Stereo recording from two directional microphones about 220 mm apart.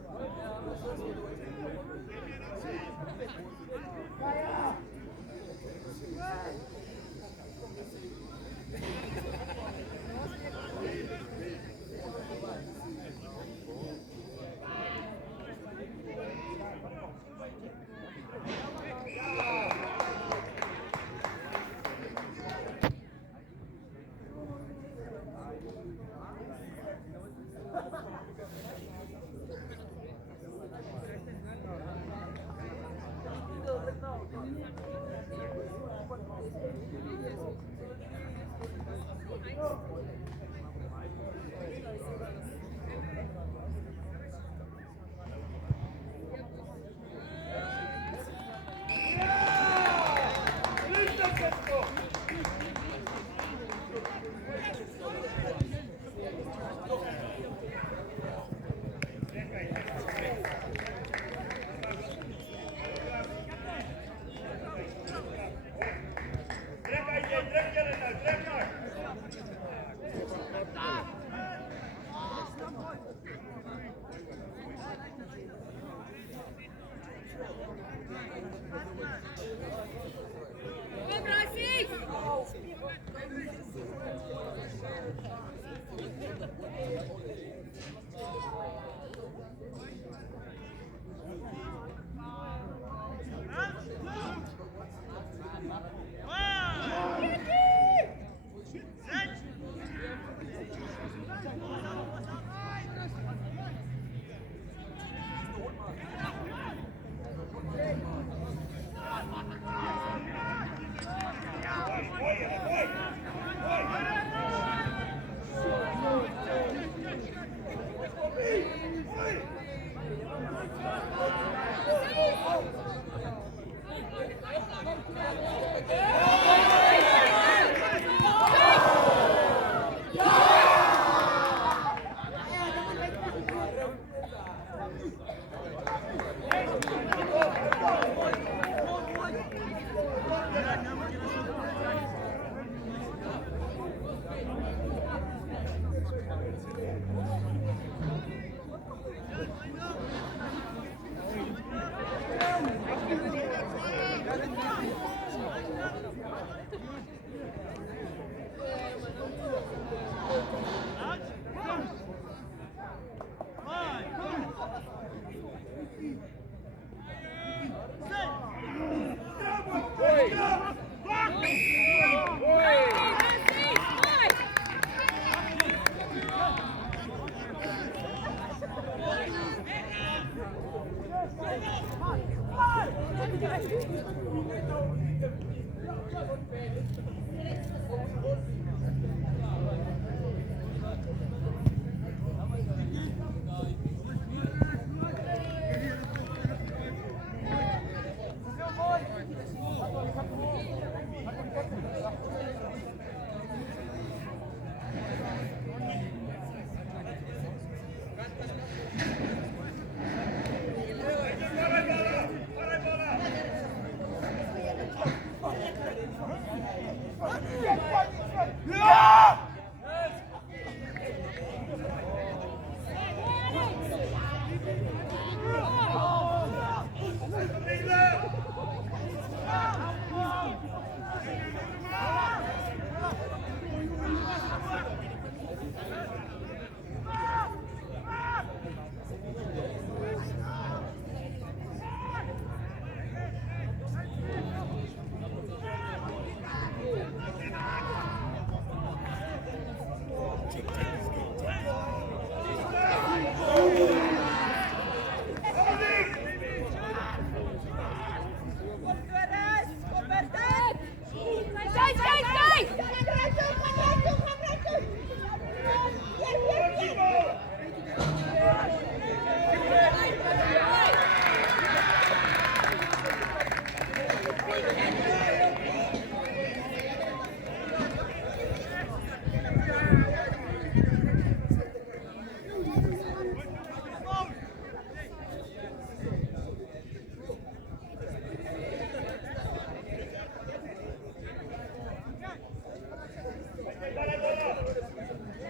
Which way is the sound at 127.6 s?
50° left (ahead or behind).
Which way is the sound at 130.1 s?
20° left (ahead or behind).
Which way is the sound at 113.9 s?
5° left (ahead or behind).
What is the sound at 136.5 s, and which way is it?
Run, centre (ahead or behind).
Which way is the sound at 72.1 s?
5° left (ahead or behind).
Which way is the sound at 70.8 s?
10° left (ahead or behind).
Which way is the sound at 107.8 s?
50° left (ahead or behind).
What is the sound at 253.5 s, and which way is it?
Crowd, 30° right (ahead or behind).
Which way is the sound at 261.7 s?
Centre (ahead or behind).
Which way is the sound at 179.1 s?
20° right (ahead or behind).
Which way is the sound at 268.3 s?
50° right (ahead or behind).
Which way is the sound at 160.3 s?
25° right (ahead or behind).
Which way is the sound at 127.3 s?
25° left (ahead or behind).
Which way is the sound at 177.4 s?
20° right (ahead or behind).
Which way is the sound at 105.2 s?
20° left (ahead or behind).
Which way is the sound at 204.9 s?
45° right (ahead or behind).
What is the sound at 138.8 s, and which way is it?
Run, 5° left (ahead or behind).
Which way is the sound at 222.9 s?
30° left (ahead or behind).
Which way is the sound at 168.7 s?
Centre (ahead or behind).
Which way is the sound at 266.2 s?
30° right (ahead or behind).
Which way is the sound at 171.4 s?
Centre (ahead or behind).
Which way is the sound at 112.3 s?
35° right (ahead or behind).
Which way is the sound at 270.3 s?
50° right (ahead or behind).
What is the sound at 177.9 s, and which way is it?
Run, 35° right (ahead or behind).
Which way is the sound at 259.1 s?
55° right (ahead or behind).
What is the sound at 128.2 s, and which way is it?
Chatter, 25° left (ahead or behind).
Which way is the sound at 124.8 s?
25° left (ahead or behind).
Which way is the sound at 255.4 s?
50° right (ahead or behind).